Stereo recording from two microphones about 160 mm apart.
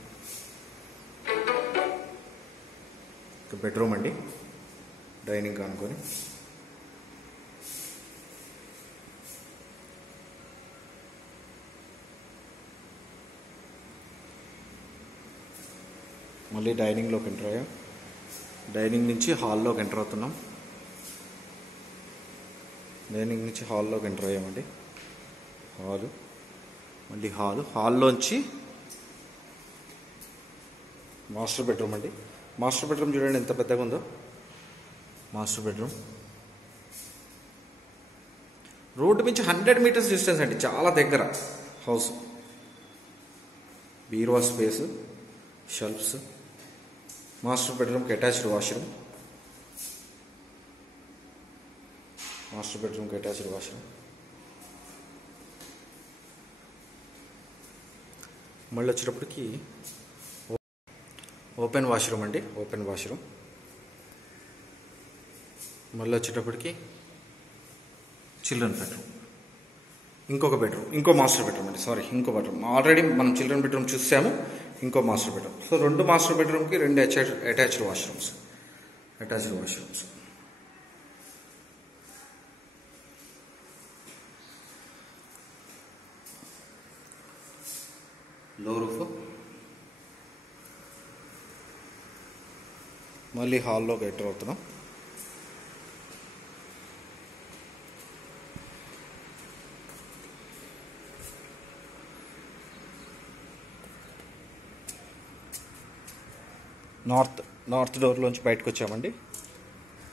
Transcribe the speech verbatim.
Bedroom అండి, dining కానుకొని మళ్ళీ డైనింగ్లోకి enter అయ్యాం. డైనింగ్ నుంచి హాల్లోకి ఎంటర్ అవుతున్నాం. డైనింగ్ నుంచి హాల్లోకి ఎంటర్ అయ్యామండి. హాలు, మళ్ళీ హాలు. హాల్లోంచి మాస్టర్ బెడ్రూమ్ అండి. మాస్టర్ బెడ్రూమ్ చూడండి ఎంత పెద్దగా ఉందో. మాస్టర్ బెడ్రూమ్ రోడ్డు నుంచి హండ్రెడ్ మీటర్స్ డిస్టెన్స్ అండి, చాలా దగ్గర హౌస్. బీరువా స్పేస్, షెల్ఫ్స్. మాస్టర్ బెడ్రూమ్కి అటాచ్డ్ వాష్రూమ్. మాస్టర్ బెడ్రూమ్కి అటాచ్డ్ వాష్రూమ్. మళ్ళీ వచ్చేటప్పటికి ఓపెన్ వాష్రూమ్ అండి, ఓపెన్ వాష్రూమ్. మళ్ళీ వచ్చేటప్పటికి చిల్డ్రన్ బెడ్రూమ్, ఇంకొక బెడ్రూమ్, ఇంకో మాస్టర్ బెడ్రూమ్ అండి, సారీ ఇంకో బెడ్రూమ్. ఆల్రెడీ మనం చిల్డ్రన్ బెడ్రూమ్ చూసాము, ఇంకో మాస్టర్ బెడ్రూమ్. సో రెండు మాస్టర్ బెడ్రూమ్కి రెండు attach attached washrooms attached washrooms లో రూఫ్. మళ్ళీ హాల్లోకి ఎంటర్ అవుతున్నాం. నార్త్ నార్త్ డోర్లోంచి బయటకు వచ్చామండి.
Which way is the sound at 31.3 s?
Centre (ahead or behind).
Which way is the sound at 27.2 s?
15° right (ahead or behind).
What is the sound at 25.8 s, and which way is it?
A man's voice, 5° right (ahead or behind).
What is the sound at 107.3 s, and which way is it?
Speech, 5° right (ahead or behind).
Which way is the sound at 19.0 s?
5° right (ahead or behind).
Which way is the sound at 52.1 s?
Centre (ahead or behind).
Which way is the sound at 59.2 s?
15° right (ahead or behind).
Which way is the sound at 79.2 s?
20° right (ahead or behind).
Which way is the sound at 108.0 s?
15° right (ahead or behind).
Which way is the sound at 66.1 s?
Centre (ahead or behind).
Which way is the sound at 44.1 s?
Centre (ahead or behind).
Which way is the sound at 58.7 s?
5° right (ahead or behind).